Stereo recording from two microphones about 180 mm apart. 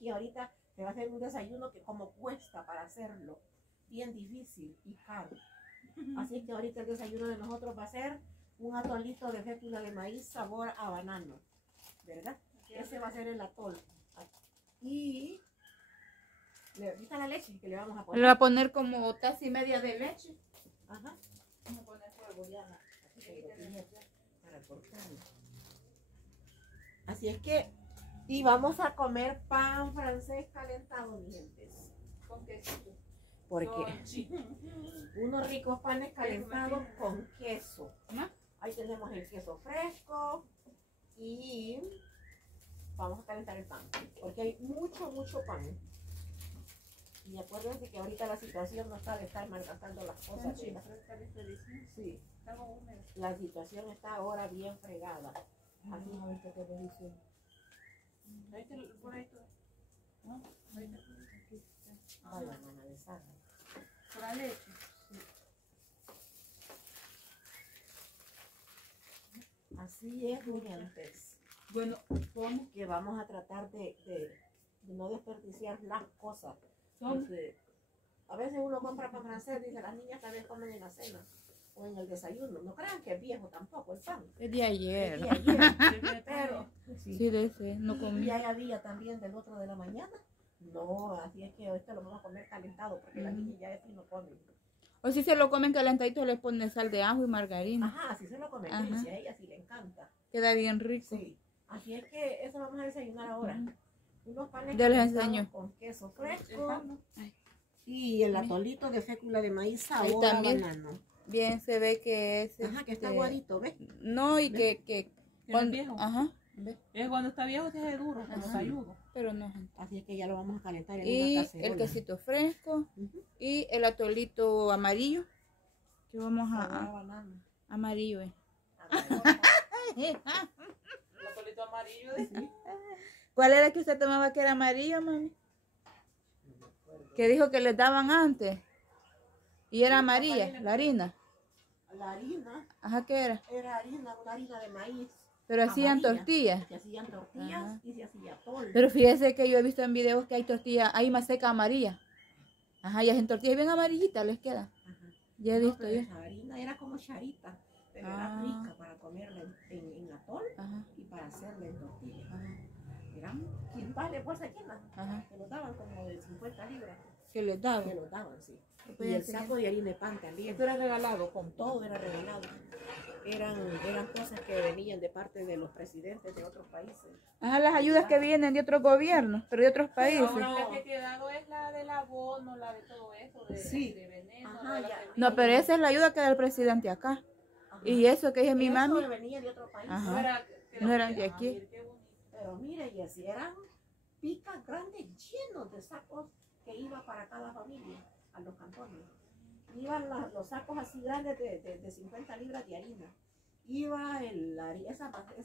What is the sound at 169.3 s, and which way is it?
Speech, 65° left (ahead or behind).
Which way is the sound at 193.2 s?
Centre (ahead or behind).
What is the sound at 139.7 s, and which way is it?
Speech, 20° right (ahead or behind).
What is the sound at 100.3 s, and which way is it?
Speech, 20° left (ahead or behind).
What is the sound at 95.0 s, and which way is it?
Speech, 30° left (ahead or behind).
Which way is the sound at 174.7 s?
55° left (ahead or behind).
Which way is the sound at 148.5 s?
25° right (ahead or behind).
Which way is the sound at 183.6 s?
Centre (ahead or behind).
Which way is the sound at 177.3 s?
25° right (ahead or behind).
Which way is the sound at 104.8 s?
20° left (ahead or behind).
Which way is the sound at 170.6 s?
20° right (ahead or behind).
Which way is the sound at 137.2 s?
Centre (ahead or behind).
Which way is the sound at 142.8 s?
25° right (ahead or behind).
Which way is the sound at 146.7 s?
5° right (ahead or behind).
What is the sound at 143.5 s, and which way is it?
A woman's voice, 5° right (ahead or behind).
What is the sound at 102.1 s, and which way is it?
A woman's voice, 10° right (ahead or behind).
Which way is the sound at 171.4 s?
45° right (ahead or behind).